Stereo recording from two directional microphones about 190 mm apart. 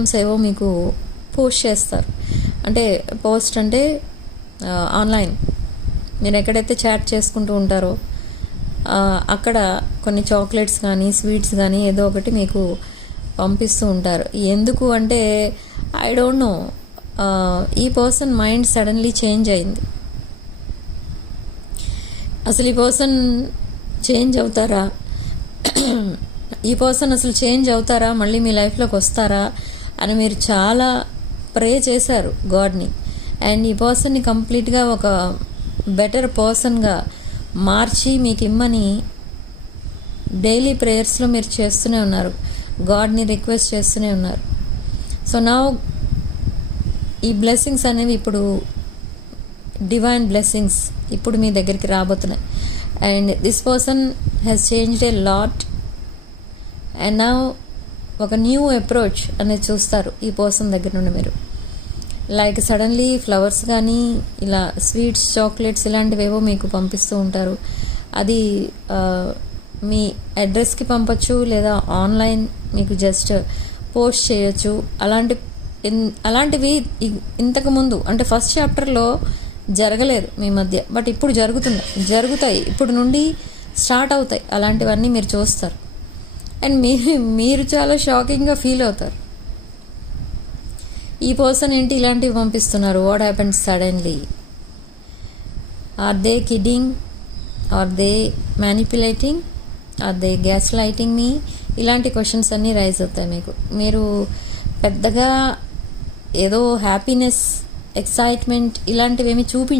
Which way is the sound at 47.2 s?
25° left (ahead or behind).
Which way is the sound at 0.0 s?
30° left (ahead or behind).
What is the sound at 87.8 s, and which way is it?
A woman's voice, 25° left (ahead or behind).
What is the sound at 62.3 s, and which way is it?
A woman's voice, 30° left (ahead or behind).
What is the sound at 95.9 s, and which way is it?
A woman's voice, 30° left (ahead or behind).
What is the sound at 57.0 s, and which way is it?
A woman's voice, 25° left (ahead or behind).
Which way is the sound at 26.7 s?
25° left (ahead or behind).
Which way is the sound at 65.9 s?
25° left (ahead or behind).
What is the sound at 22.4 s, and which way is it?
A woman's voice, 30° left (ahead or behind).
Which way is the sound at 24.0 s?
30° left (ahead or behind).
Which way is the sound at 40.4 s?
25° left (ahead or behind).